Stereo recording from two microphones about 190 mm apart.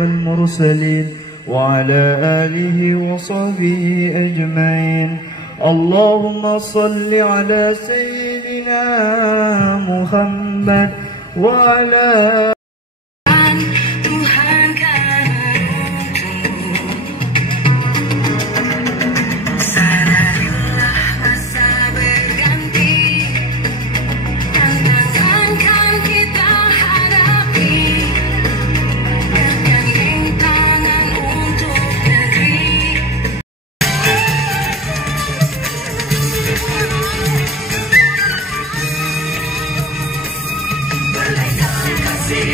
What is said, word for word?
المرسلين وعلى آله وصحبه أجمعين. اللهم صل على سيدنا محمد وعلى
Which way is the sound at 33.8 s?
Centre (ahead or behind).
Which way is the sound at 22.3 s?
20° left (ahead or behind).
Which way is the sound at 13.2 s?
20° left (ahead or behind).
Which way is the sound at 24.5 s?
25° left (ahead or behind).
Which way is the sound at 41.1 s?
5° right (ahead or behind).